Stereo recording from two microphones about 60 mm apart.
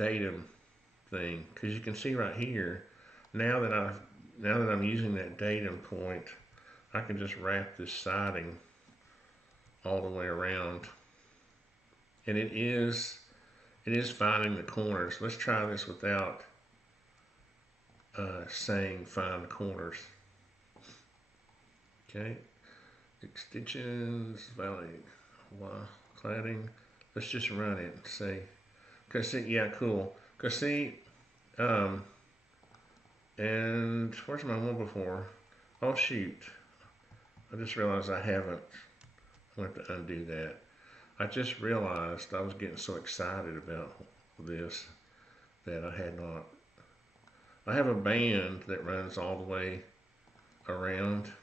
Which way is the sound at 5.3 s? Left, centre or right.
Centre.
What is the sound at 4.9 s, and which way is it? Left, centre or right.
Speech, centre.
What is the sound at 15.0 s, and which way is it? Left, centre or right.
Speech, centre.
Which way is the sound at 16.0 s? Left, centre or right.
Centre.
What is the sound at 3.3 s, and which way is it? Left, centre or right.
Speech, centre.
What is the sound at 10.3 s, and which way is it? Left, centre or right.
Speech, centre.